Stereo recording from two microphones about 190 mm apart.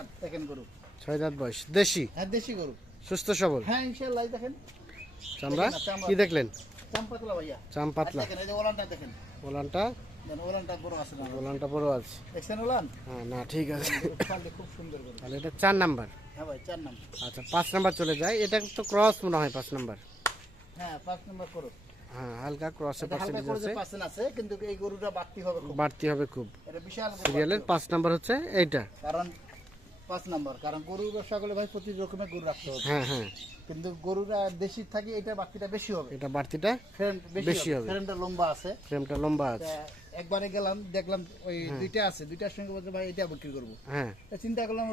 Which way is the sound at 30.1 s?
15° right (ahead or behind).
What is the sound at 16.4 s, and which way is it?
Speech, 5° left (ahead or behind).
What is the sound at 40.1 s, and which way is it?
A man's voice, 40° left (ahead or behind).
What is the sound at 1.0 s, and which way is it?
Speech, centre (ahead or behind).